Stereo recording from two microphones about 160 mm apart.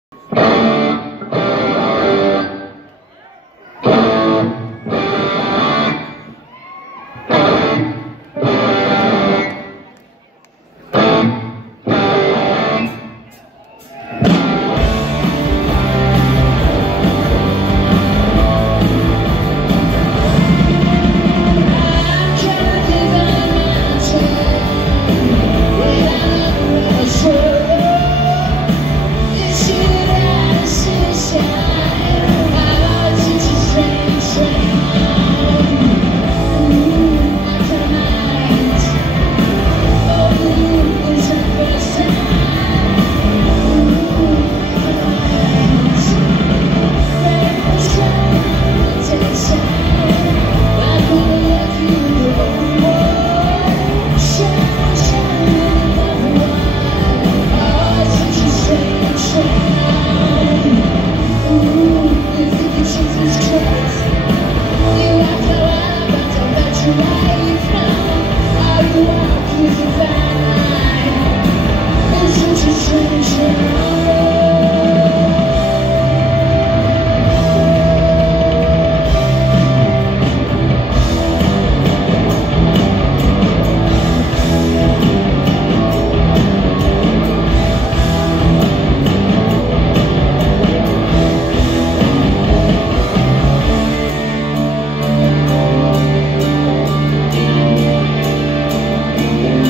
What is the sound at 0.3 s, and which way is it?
Music, 35° right (ahead or behind).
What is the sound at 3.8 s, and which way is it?
Music, 35° right (ahead or behind).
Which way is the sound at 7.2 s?
35° right (ahead or behind).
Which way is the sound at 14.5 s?
40° right (ahead or behind).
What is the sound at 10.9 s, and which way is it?
Music, 40° right (ahead or behind).